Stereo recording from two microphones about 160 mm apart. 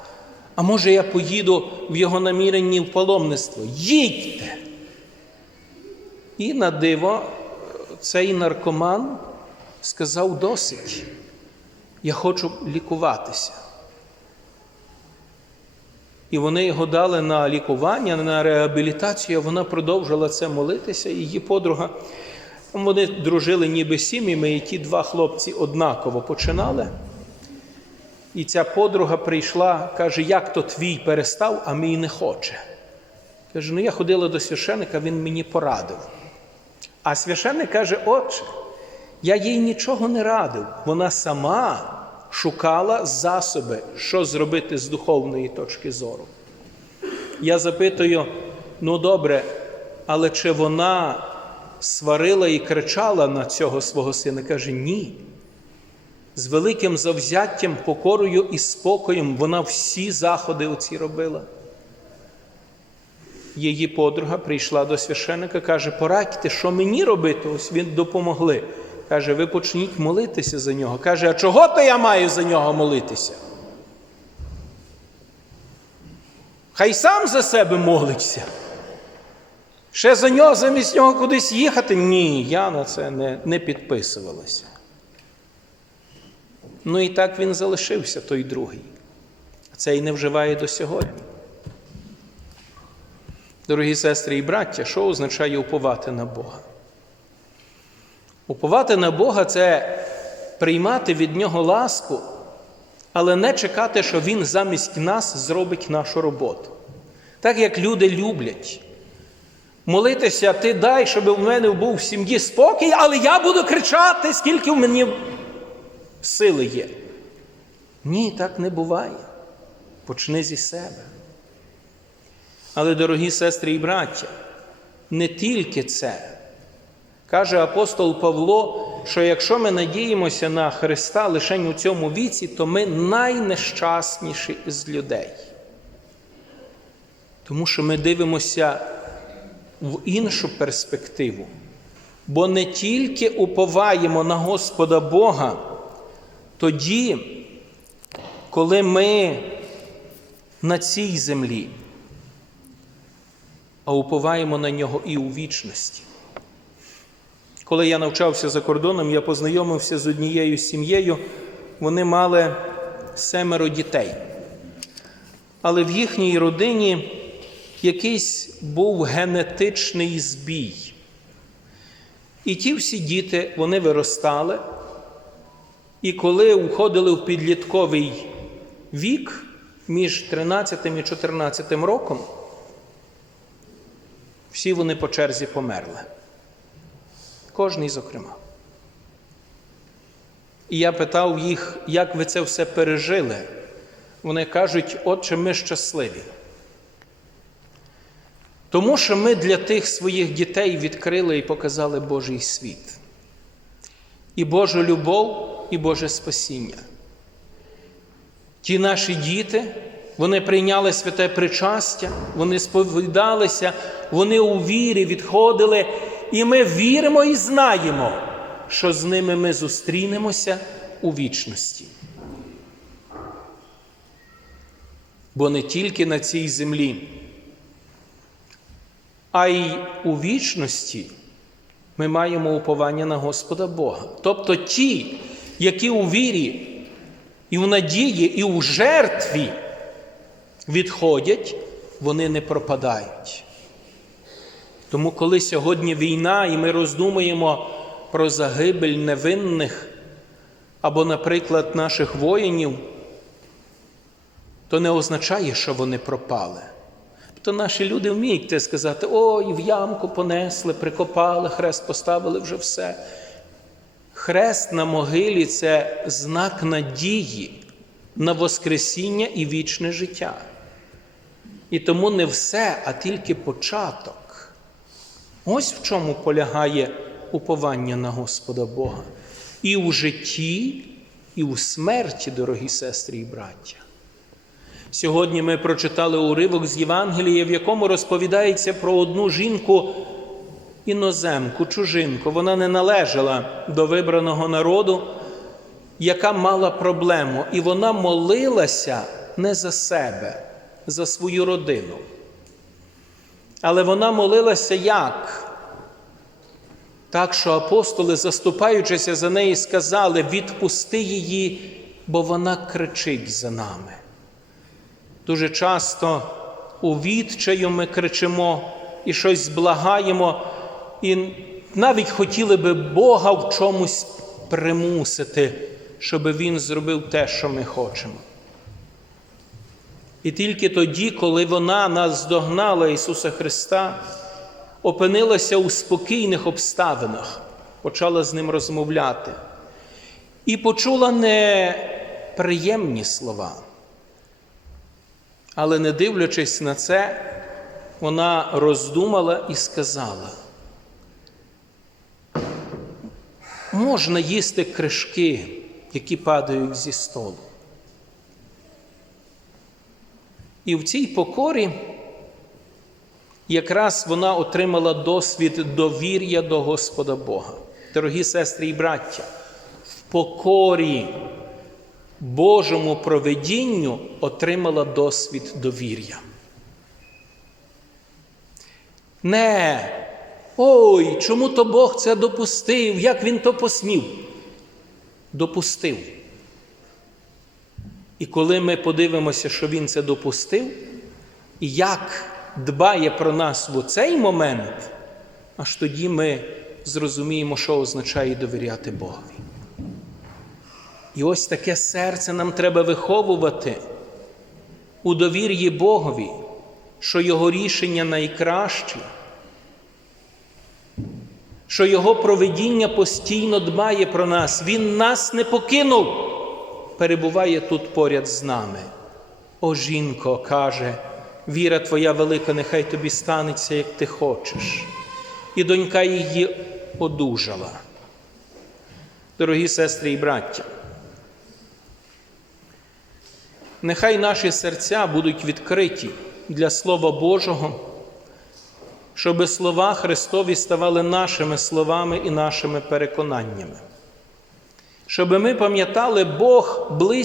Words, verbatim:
А може я поїду в його наміренні в паломництво? Їдьте! І на диво цей наркоман сказав: досить, я хочу лікуватися. І вони його дали на лікування, на реабілітацію, а вона продовжила це молитися. І її подруга, вони дружили ніби сім'ями, і ті два хлопці однаково починали. І ця подруга прийшла, каже: як то твій перестав, а мій не хоче? Каже: ну я ходила до священика, він мені порадив. А священник каже: отче, я їй нічого не радив. Вона сама шукала засоби, що зробити з духовної точки зору. Я запитую: ну добре, але чи вона сварила і кричала на цього свого сина? Каже: ні. З великим завзяттям, покорою і спокоєм вона всі заходи оці робила. Її подруга прийшла до священика, каже: порадьте, що мені робити? Ось він допомогли. Каже: ви почніть молитися за нього. Каже: а чого то я маю за нього молитися? Хай сам за себе молиться. Ще за нього, замість нього кудись їхати? Ні, я на це не, не підписувалася. Ну і так він залишився, той другий. Це і не вживає до сьогодні. Дорогі сестри і браття, що означає уповати на Бога? Уповати на Бога – це приймати від Нього ласку, але не чекати, що Він замість нас зробить нашу роботу. Так, як люди люблять. Молитися: ти дай, щоб у мене був в сім'ї спокій, але я буду кричати, скільки в мені сили є. Ні, так не буває. Почни зі себе. Але, дорогі сестри і браття, не тільки це. Каже апостол Павло, що якщо ми надіємося на Христа лише у цьому віці, то ми найнещасніші з людей. Тому що ми дивимося в іншу перспективу. Бо не тільки уповаємо на Господа Бога тоді, коли ми на цій землі, а уповаємо на Нього і у вічності. Коли я навчався за кордоном, я познайомився з однією сім'єю. Вони мали семеро дітей. Але в їхній родині якийсь був генетичний збій. І ті всі діти, вони виростали. І коли входили в підлітковий вік, між тринадцятим і чотирнадцятим роком, всі вони по черзі померли. Кожний, зокрема. І я питав їх, як ви це все пережили. Вони кажуть: отче, ми щасливі. Тому що ми для тих своїх дітей відкрили і показали Божий світ. І Божу любов, і Боже спасіння. Ті наші діти, вони прийняли святе причастя, вони сповідалися, вони у вірі відходили. І ми віримо і знаємо, що з ними ми зустрінемося у вічності. Бо не тільки на цій землі а й у вічності ми маємо уповання на Господа Бога. Тобто ті, які у вірі, і в надії, і у жертві відходять, вони не пропадають. Тому коли сьогодні війна, і ми роздумуємо про загибель невинних, або, наприклад, наших воїнів, то не означає, що вони пропали. То наші люди вміють те сказати: ой, в ямку понесли, прикопали, хрест поставили, вже все. Хрест на могилі – це знак надії на воскресіння і вічне життя. І тому не все, а тільки початок. Ось в чому полягає уповання на Господа Бога. І у житті, і у смерті, дорогі сестри і браття. Сьогодні ми прочитали уривок з Євангелія, в якому розповідається про одну жінку, іноземку, чужинку. Вона не належала до вибраного народу, яка мала проблему. І вона молилася не за себе, за свою родину. Але вона молилася як? Так, що апостоли, заступаючися за неї, сказали: відпусти її, бо вона кричить за нами. Дуже часто у відчаю ми кричимо і щось благаємо, і навіть хотіли би Бога в чомусь примусити, щоб Він зробив те, що ми хочемо. І тільки тоді, коли вона наздогнала Ісуса Христа, опинилася у спокійних обставинах, почала з Ним розмовляти і почула не приємні слова. Але не дивлячись на це, вона роздумала і сказала: можна їсти кришки, які падають зі столу. І в цій покорі якраз вона отримала досвід довір'я до Господа Бога. Дорогі сестри і браття, в покорі Божому провидінню отримала досвід довір'я. Не «Ой, чому то Бог це допустив, як Він то посмів?» Допустив. І коли ми подивимося, що Він це допустив, і як дбає про нас в цей момент, аж тоді ми зрозуміємо, що означає довіряти Богові. І ось таке серце нам треба виховувати у довір'ї Богові, що Його рішення найкращі, що Його провидіння постійно дбає про нас. Він нас не покинув, перебуває тут поряд з нами. О, жінко, каже, віра твоя велика, нехай тобі станеться, як ти хочеш. І донька її одужала. Дорогі сестри і браття, нехай наші серця будуть відкриті для Слова Божого, щоби слова Христові ставали нашими словами і нашими переконаннями. Щоби ми пам'ятали, Бог близький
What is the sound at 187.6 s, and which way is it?
A man's voice, centre (ahead or behind).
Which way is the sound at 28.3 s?
10° right (ahead or behind).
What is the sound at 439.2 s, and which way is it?
A man's voice, 5° right (ahead or behind).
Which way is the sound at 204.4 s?
Centre (ahead or behind).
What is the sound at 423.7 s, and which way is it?
A man's voice, centre (ahead or behind).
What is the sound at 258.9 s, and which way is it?
A man's voice, centre (ahead or behind).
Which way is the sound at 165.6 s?
10° left (ahead or behind).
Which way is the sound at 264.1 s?
5° right (ahead or behind).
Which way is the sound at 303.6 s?
5° right (ahead or behind).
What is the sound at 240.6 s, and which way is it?
A man's voice, centre (ahead or behind).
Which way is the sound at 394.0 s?
10° left (ahead or behind).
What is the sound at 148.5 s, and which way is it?
A man's voice, 5° right (ahead or behind).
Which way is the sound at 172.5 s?
5° left (ahead or behind).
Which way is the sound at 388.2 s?
5° right (ahead or behind).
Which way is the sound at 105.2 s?
20° left (ahead or behind).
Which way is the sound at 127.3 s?
5° left (ahead or behind).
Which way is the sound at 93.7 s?
Centre (ahead or behind).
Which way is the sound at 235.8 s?
10° left (ahead or behind).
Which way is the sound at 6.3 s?
Centre (ahead or behind).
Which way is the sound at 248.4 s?
10° left (ahead or behind).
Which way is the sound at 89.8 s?
Centre (ahead or behind).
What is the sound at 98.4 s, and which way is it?
A man's voice, 5° right (ahead or behind).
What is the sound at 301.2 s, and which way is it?
A man's voice, 5° right (ahead or behind).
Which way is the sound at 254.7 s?
Centre (ahead or behind).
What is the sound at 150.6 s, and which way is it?
A man's voice, 5° right (ahead or behind).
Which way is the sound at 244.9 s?
5° left (ahead or behind).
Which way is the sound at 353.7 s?
Centre (ahead or behind).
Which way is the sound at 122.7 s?
5° right (ahead or behind).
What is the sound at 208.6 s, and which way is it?
A man's voice, centre (ahead or behind).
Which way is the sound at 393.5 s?
35° left (ahead or behind).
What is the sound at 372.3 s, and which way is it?
A man's voice, 5° right (ahead or behind).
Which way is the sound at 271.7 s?
5° right (ahead or behind).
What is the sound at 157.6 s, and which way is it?
A man's voice, 5° right (ahead or behind).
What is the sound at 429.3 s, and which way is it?
A man's voice, centre (ahead or behind).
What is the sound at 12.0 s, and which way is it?
A man's voice, 5° right (ahead or behind).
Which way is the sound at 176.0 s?
5° right (ahead or behind).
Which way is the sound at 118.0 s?
10° right (ahead or behind).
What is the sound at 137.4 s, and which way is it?
A man's voice, 5° left (ahead or behind).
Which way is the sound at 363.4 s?
5° left (ahead or behind).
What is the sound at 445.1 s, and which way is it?
A man's voice, 5° right (ahead or behind).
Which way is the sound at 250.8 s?
5° right (ahead or behind).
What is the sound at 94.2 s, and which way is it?
A man's voice, centre (ahead or behind).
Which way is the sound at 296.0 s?
5° right (ahead or behind).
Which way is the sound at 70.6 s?
5° left (ahead or behind).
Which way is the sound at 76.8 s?
Centre (ahead or behind).